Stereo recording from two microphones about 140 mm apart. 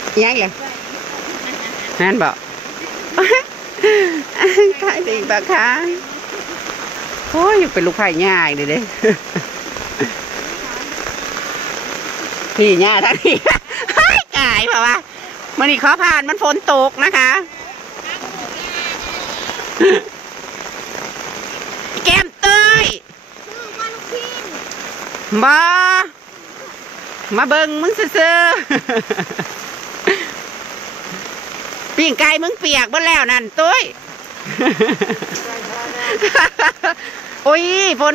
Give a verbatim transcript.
ยังเลยนั่นบอกขายดีปะคะโอ้ยเป็นลูกไผ่ง่ายเลยเด้พี่ง่ายทั้งนี้กายเปล่าวะมันนี่ขอผ่านมันฝนตกนะคะแก้มเต้ยมามาเบิ้งมึงซื่อปิ้งไก่มึงเปียกหมดแล้วนั่นตุ้ยโอ้ยฝน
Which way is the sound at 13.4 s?
15° left (ahead or behind).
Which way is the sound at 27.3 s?
5° right (ahead or behind).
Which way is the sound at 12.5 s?
35° left (ahead or behind).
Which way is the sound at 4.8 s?
10° right (ahead or behind).